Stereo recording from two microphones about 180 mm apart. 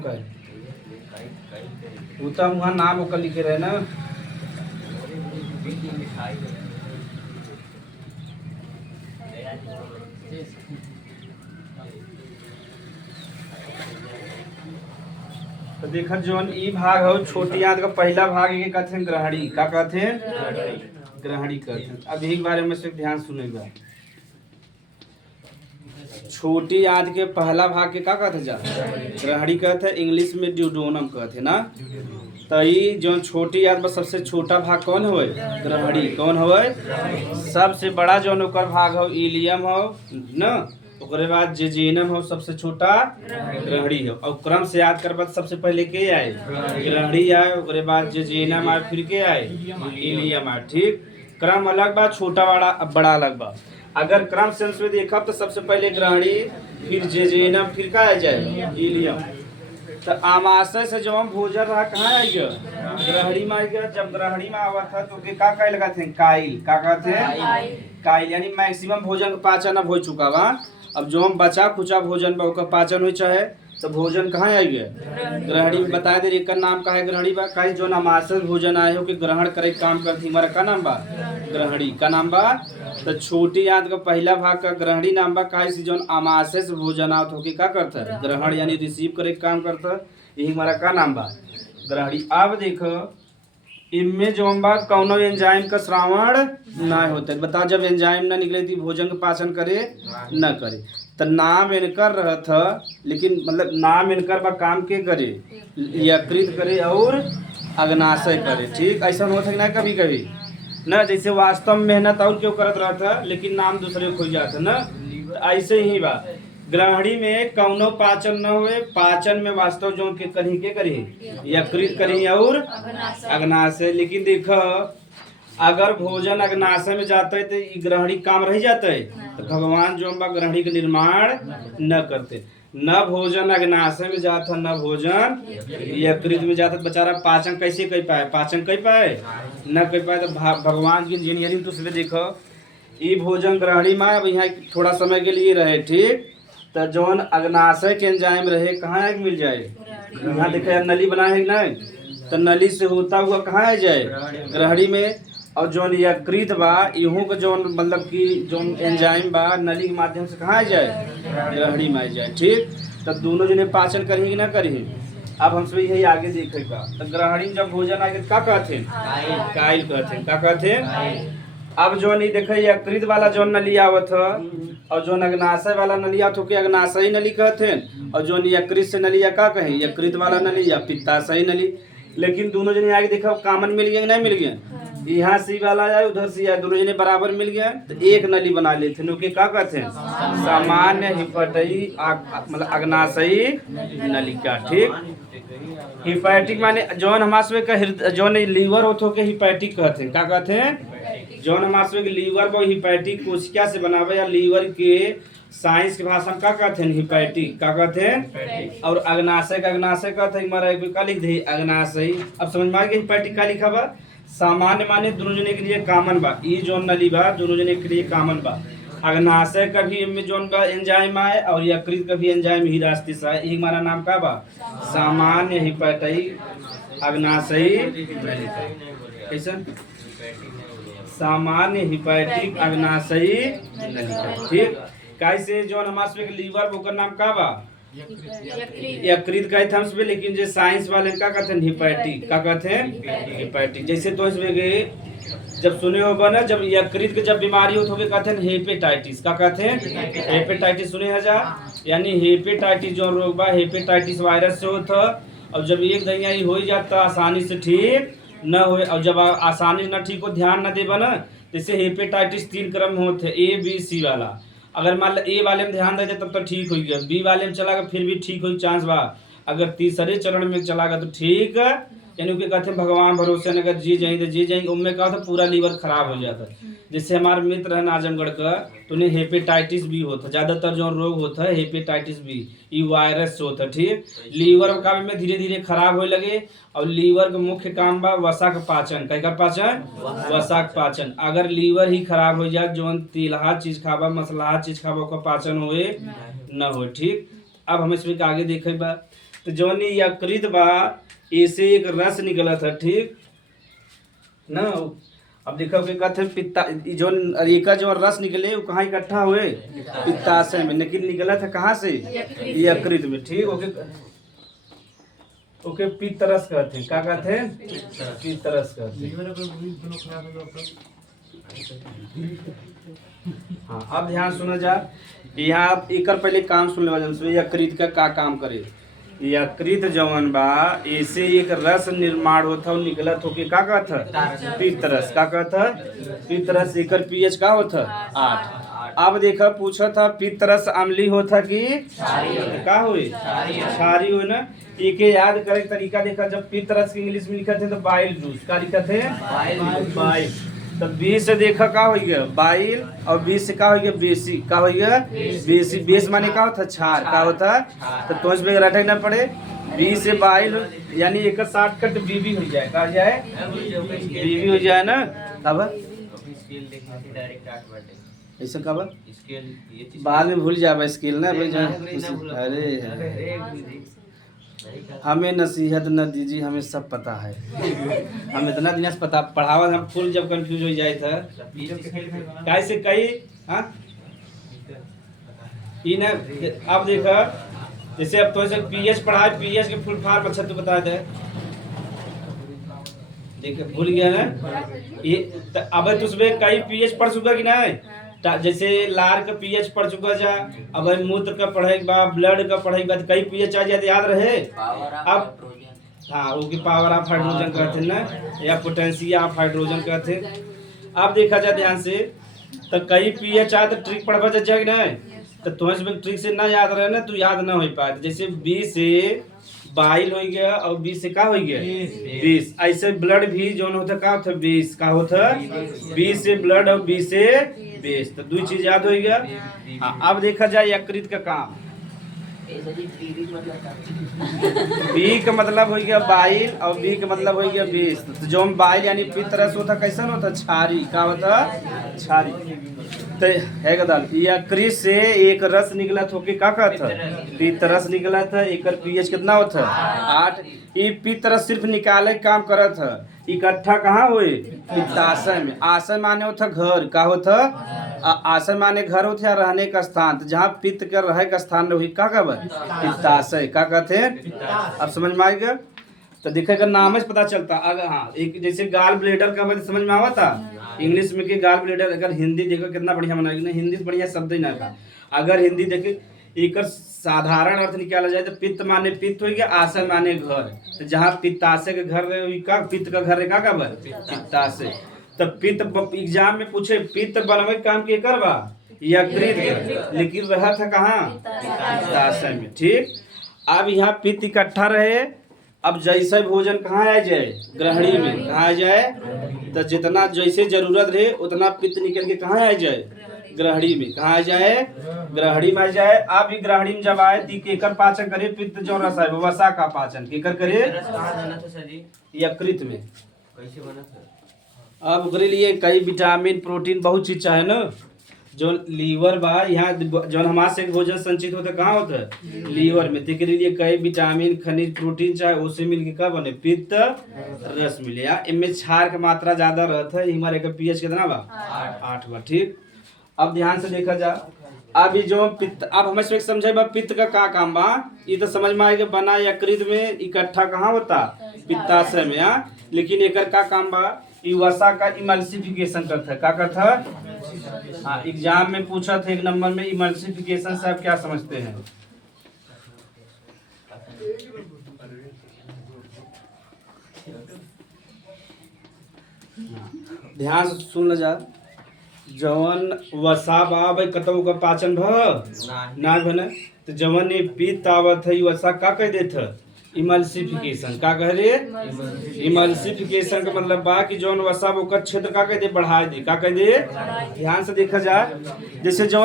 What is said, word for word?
उतना वहाँ नाम ओकर लिखे रहे ना। तो देखा जोन ई भाग हो छोटी आंत का पहला भाग ये कहते हैं ग्रहणी। क्या कहते हैं? ग्रहणी कहते हैं। अब एक बारे में से ध्यान सुनेगा। छोटी आंत के पहला भाग के क्या कहते हैं? जा ग्रहणी कहते हैं। इंग्लिश में ड्यूडेनम कहते हैं ना। तो ये जो छोटी आंत में सबसे छोटा भाग कौन हो? ग्रहणी। कौन हो? सबसे बड़ा जो ओकर भाग हो इलियम हो ना। ओकरे बाद जेजेनम हो सबसे छोटा ग्रहणी हो। और क्रम से याद कर सबसे पहले के आए? ग्रहणी आए, ओकरे बाद जेजेनम आए, फिर के आए? इलियम आए। ठीक, क्रम अलग बा, छोटा बड़ा बड़ा अलग बा। अगर क्रम सेंस में देखा तो सबसे पहले ग्रहणी, फिर जेजेनम, फिर क्या आ जाए? इलियम। तो आमाशय से जब हम भोजन रहा कहाँ आई गया? ग्रहणी में आई गया। जब ग्रहणी में आवा था तो के का काइल लगाते हैं? काइल। क्या कहते हैं? काइल। यानी मैक्सिमम भोजन पाचन अब हो चुका बा। अब जो हम बचा खुचा भोजन बा ओकर पाचन हो चाहे तो भोजन कहाँ आई गया? ग्रहणी में। बता दे एक नाम का है ग्रहणी बा। काई जो आमाशय भोजन आए हो कि ग्रहण करे काम करती हमारा का नाम बा? ग्रहणी। का नाम बा? तो छोटी आंत का पहला भाग का ग्रहणी नाम बा। काई से जो आमाशय से भोजन आवत हो कि क्या करता है? ग्रहण यानी रिसीव करे काम करता। यही हमारा का नाम बा? ग्रहणी। अब देखो इनमें जो बा कौनो एंजाइम का श्रावण ना होता है। बता जब एंजाइम ना निकले थी भोजन का पाचन करे न करे। तो नाम इनकर रहा था, लेकिन मतलब नाम इनकर बा काम के करे? यकृत करे और अग्नाशय करे। ठीक, ऐसा होता है ना कभी कभी ना। जैसे वास्तव में मेहनत और क्यों करत रहा था लेकिन नाम दूसरे खो जाता ना। तो ऐसे ही बा ग्रहणी में कौनो पाचन न हुए। पाचन में वास्तव जो के करी के करी यकृत करी और अग्नाशय। लेकिन देखो अगर भोजन अग्नाशय में जाता है तो ग्रहणी काम रह जाता है। तो भगवान जो बा ग्रहणी का निर्माण न करते। न भोजन अग्नाशय में जाता, न भोजन यकृत में जाता। बेचारा पाचन कैसे कर पाए? पाचन कर पाए न कर पाए। तो भगवान की इंजीनियरिंग तो उसमें देखो ये भोजन ग्रहणी में अब यहाँ थोड़ा समय के लिए रहे। ठीक, तो जौन अग्नाशय के एंजाइम रहे कहाँ एक मिल जाए? यहाँ देखा नली बना है ना। तो नली से होता हुआ कहाँ आ जाए? ग्रहणी में। और जौन यकृत बा इहू का जौन मतलब कि जौन एंजाइम बा नली के माध्यम से कहाँ आ जाए? ग्रहणी में आ जाए। ठीक, तो दोनों जने पाचन करेंगे ना करेंगे? अब हमसे यही आगे देखेगा तो ग्रहणी जब भोजन आगे का कहते कायल कहते का कहते अब जो नहीं देखे यकृत वाला जो नली आवत है और जो अग्नाशय वाला नलिया तो के अग्नाशयी नली कहते हैं और जो यकृत से नलिया का कहें यकृत वाला नली या पित्ताशयी नली। लेकिन दोनों जने आगे देखो कॉमन मिल गया नहीं मिल गया यहाँ सी वाला आया उधर से आया दोनों जने बराबर मिल गया तो एक नली बना लेते हैं के क्या कहते हैं सामान्य हिपैटिक मतलब अग्नाशयी नलिका। ठीक हिपैटिक माने जौन हमारे का जौन लीवर होतो के हिपैटिक कहते हैं क्या कहते हैं जौन हमारे के लीवर को हिपैटिक कोशिका से बनावे या लीवर के साइंस की भाषा में क्या कहते हैं हिपैटिक क्या कहते हैं और अग्नाशय का अग्नाशय कहते हैं हमारा का लिख दे अग्नाशयी। अब समझ में आ गया हिपैटिक का लिखा बा सामान्य माने दोनों जने के लिए कॉमन बा ई जोन नली बा दोनों जने के लिए कॉमन बा अग्नाशय का भी इनमें जोन बा एंजाइम आए और यकृत का भी एंजाइम ही रास्ते से आए एक हमारा नाम का बा सामान्य हिपैटिक अग्नाशयी नलिका। कैसा सामान्य हिपैटिक अग्नाशयी नलिका। ठीक कैसे जो हमारे लीवर ओकर नाम का बा यकृत का थम्स पे लेकिन जो साइंस वाले का कहते हैं हिपैटिक का कहते हैं हिपैटिक। जैसे तो इसमें गए जब सुने होगा ना जब यकृत के जब बीमारी हो तो कहते हैं हेपेटाइटिस का कहते हैं हेपेटाइटिस सुने हजार यानी हेपेटाइटिस जो रोग बा हेपेटाइटिस वायरस से होता और जब एक दहिया ही हो जाता आसानी से ठीक न हो और जब आसानी न ठीक हो ध्यान न देबा ना जैसे हेपेटाइटिस तीन क्रम होते ए बी सी वाला अगर मान लो ए वाले में ध्यान दे तब तो ठीक हो गया बी वाले में चला फिर भी ठीक हो चांस बा अगर तीसरे चरण में चला गया तो ठीक यानी कि कहते हैं भगवान भरोसे अगर जी जाएंगे तो जी जाएंगे उनमें क्या होता पूरा लीवर खराब हो जाता है। जैसे हमारे मित्र है आजमगढ़ का तो उन्हें हेपेटाइटिस बी होता है ज़्यादातर जो रोग होता है हेपेटाइटिस बी ये वायरस से होता है। ठीक लीवर का में धीरे धीरे खराब होने लगे और लीवर का मुख्य काम बा वसा का पाचन कई का पाचन वसा का पाचन अगर लीवर ही खराब हो जाए जो तिलहा चीज खाबा मसलाहा चीज खाबा का पाचन होए न हो। ठीक अब हम इसमें आगे देखे बा तो जौन यकृत बा ऐसे एक रस निकला था। ठीक ना अब देखो के कहते पित्ता जो अरेका जो रस निकले वो कहाँ इकट्ठा हुए पित्ताशय में, लेकिन निकला था कहाँ से यकृत में। ठीक ओके ओके पित्त रस कहते हैं, क्या कहते हैं पित्त रस कहते हैं। हाँ अब ध्यान सुना जा, यहाँ एक पहले काम सुनने वाले यकृत का का काम करे। यकृत जवन बा ऐसे एक रस निर्माण होता और निकलत होके का कहता पित्त रस, का कहता पित्त रस। एक पीएच का होता आठ। अब देखा पूछा था पित्त रस अम्लीय होता कि का हुए क्षारीय हो ना। एक याद करे तरीका देखा, जब पित्त रस की इंग्लिश में लिखा थे तो बाइल जूस, का लिखा थे बाइल। तो बीस से देखा का हो गया बाइल और बीस से का हो गया बेसी, का हो गया बेसी। बेस माने का होता छार, का होता तो तोच में रटे ना पड़े। बीस से बाइल यानी एक साठ कट बीबी हो जाए, का जाए बीबी हो जाए ना। कब ऐसा कब बाद में भूल जाए स्केल ना। अरे हमें नसीहत न दीजिए, हमें सब पता है। हम इतना दिन से पता पढ़ावा, हम फुल जब कंफ्यूज हो जाए था कैसे कई। हाँ इन अब देखा जैसे अब तो ऐसे पीएच पढ़ाए, पीएच के फुल फॉर्म अच्छा तो बता दे। देखिए भूल गया ना ये। अब तुझमें कई पीएच पढ़ चुका कि नहीं, जैसे लार का पीएच पढ़ चुका जा, अब मूत्र का पढ़ेगा बाद, ब्लड का पढ़ेगा बाद, कई पीएच आ जाते याद रहे। अब हाँ वो की पावर ऑफ हाइड्रोजन कहते हैं ना, या पोटेंशियल ऑफ हाइड्रोजन कहते हैं। अब देखा जाए ध्यान से तो कई पीएच आए तो ट्रिक पढ़वा जाए नहीं, तो तुम्हें ट्रिक से ना याद रहे ना तो याद ना हो पाए। जैसे बीस से बाइल हो गया और बीस से का हो गया बीस। ऐसे ब्लड भी जो होता का होता बीस, का होता बीस से ब्लड और बीस से बेस। तो दो चीज याद हो गया। हाँ अब देखा जाए यकृत का काम। बी का मतलब हो गया बाइल और बी का मतलब हो गया बेस। तो जो बाइल यानी पित्त रस होता कैसा होता क्षारी, का होता क्षारी। तो है गदाल यकृत से एक रस निकला था कि का था पित्त रस निकला था। एक पीएच कितना होता आठ। ये पित्त रस सिर्फ निकाले काम करा था, इकट्ठा कहाँ हुए पित्ताशय में। आशय माने होता घर, का होता आशय माने घर होता रहने का स्थान। तो जहाँ पित्त का रहे का स्थान वही का कब पित्ताशय, का कहते हैं। अब समझ में आएगा तो देखेगा नाम से पता चलता। अगर हाँ एक जैसे गाल ब्लेडर का वजह समझ में आवा था इंग्लिश में कि गाल ब्लेडर। अगर हिंदी देखो कितना बढ़िया बना, हिंदी से बढ़िया शब्द ही ना था। अगर हिंदी देखे एक साधारण अर्थ निकाला जाए तो पित्त माने पित्त हो गया, आशय माने घर। तो जहाँ पित्ताशय के घर रहे का पित्त का घर रहे का कब पित्ताशय। तो पित्त एग्जाम में पूछे पित्त बनवे काम के करवा यकृत, लेकिन रहा था कहाँ पित्ताशय में। ठीक अब यहाँ पित्त इकट्ठा रहे। अब जैसे भोजन कहाँ आ जाए ग्रहणी में, कहाँ आ जाए तो जितना जैसे जरूरत रहे उतना पित्त निकल के कहाँ आ जाए ग्रहणी में, कहाँ आ जाए ग्रहणी में आ जाए। अब ग्रहणी में जब आए तो केकर पाचन करे पित्त जो रस है वसा का पाचन केकर करे यकृत में। अब ओकरे लिए कई विटामिन प्रोटीन बहुत चीज चाहे ना। जो लीवर बा यहाँ जो हमारे से भोजन संचित होता कहाँ होता है लीवर में। तेरे लिए कई विटामिन खनिज प्रोटीन चाहे उससे मिलके क्या बने पित्त रस मिले। या इनमें क्षार का मात्रा ज्यादा रहता है। हमारे का पीएच कितना बा आठ बा। ठीक अब ध्यान से देखा जा। अभी जो पित्त अब हमें समझे बा पित्त का क्या काम बा, ये तो समझ में आएगा बना यकृत में इकट्ठा कहाँ होता पित्ताशय में। आ? लेकिन एक का काम बा ये वसा का इमल्सिफिकेशन करता है। क्या करता है हाँ एग्जाम में पूछा था एक नंबर में इमल्सिफिकेशन से आप क्या समझते हैं। ध्यान सुन जा। जवन वसा बा भाई कतौ का पाचन भ ना बने तो जवन ये पित्त आवत है वसा का कह देता इमल्सिफिकेशन। का कह रहे इमल्सिफिकेशन का मतलब बा कि जौन वसा वो का क्षेत्र का कह दे बढ़ा दे, का कह दे। ध्यान से देखा जाए जैसे जौन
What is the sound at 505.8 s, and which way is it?
A man's voice, 10° right (ahead or behind).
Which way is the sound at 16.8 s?
10° right (ahead or behind).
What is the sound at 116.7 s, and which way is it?
Speech, 40° left (ahead or behind).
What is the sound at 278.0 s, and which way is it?
A man's voice, 35° left (ahead or behind).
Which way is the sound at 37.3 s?
20° right (ahead or behind).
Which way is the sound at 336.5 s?
20° right (ahead or behind).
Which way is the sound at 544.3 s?
15° right (ahead or behind).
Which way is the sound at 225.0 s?
50° left (ahead or behind).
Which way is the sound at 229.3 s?
50° left (ahead or behind).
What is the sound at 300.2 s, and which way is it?
Speech, 45° left (ahead or behind).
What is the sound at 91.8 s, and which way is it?
Speech, 5° right (ahead or behind).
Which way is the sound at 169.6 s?
40° right (ahead or behind).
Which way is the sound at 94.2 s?
5° right (ahead or behind).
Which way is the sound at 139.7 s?
40° left (ahead or behind).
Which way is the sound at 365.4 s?
15° right (ahead or behind).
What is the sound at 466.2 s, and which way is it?
A man's voice, 20° left (ahead or behind).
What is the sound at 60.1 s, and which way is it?
A man's voice, 25° right (ahead or behind).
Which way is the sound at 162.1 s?
25° right (ahead or behind).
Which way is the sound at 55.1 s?
25° right (ahead or behind).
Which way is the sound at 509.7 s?
10° right (ahead or behind).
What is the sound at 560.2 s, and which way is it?
Speech, 25° right (ahead or behind).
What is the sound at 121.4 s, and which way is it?
A man's voice, 35° left (ahead or behind).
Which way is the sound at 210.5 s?
40° left (ahead or behind).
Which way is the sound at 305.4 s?
10° left (ahead or behind).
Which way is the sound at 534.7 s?
20° right (ahead or behind).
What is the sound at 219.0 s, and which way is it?
A man's voice, 35° left (ahead or behind).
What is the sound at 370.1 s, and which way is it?
A man's voice, 15° right (ahead or behind).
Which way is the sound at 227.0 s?
50° left (ahead or behind).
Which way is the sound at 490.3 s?
45° left (ahead or behind).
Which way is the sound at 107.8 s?
25° right (ahead or behind).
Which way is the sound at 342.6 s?
40° left (ahead or behind).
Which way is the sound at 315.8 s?
15° left (ahead or behind).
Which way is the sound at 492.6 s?
50° left (ahead or behind).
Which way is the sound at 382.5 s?
35° left (ahead or behind).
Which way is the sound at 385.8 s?
35° left (ahead or behind).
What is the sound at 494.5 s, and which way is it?
A man's voice, 5° right (ahead or behind).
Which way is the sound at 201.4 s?
45° left (ahead or behind).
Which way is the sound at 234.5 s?
45° left (ahead or behind).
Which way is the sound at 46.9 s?
40° left (ahead or behind).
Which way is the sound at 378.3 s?
15° left (ahead or behind).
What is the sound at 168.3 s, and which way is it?
A man's voice, 30° right (ahead or behind).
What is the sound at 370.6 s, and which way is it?
A man's voice, 20° right (ahead or behind).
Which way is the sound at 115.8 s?
25° left (ahead or behind).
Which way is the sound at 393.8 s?
35° left (ahead or behind).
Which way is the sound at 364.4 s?
Centre (ahead or behind).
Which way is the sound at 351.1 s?
Centre (ahead or behind).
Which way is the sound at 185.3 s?
20° right (ahead or behind).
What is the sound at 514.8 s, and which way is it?
Speech, 35° right (ahead or behind).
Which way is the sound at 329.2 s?
15° right (ahead or behind).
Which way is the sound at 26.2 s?
20° right (ahead or behind).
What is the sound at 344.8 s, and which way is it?
Speech, 35° left (ahead or behind).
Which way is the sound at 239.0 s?
45° left (ahead or behind).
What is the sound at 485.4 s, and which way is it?
Speech, 55° left (ahead or behind).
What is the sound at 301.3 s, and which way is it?
Speech, 45° left (ahead or behind).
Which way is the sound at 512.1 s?
15° right (ahead or behind).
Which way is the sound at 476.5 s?
50° left (ahead or behind).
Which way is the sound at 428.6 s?
45° left (ahead or behind).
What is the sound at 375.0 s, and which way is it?
A man's voice, 20° right (ahead or behind).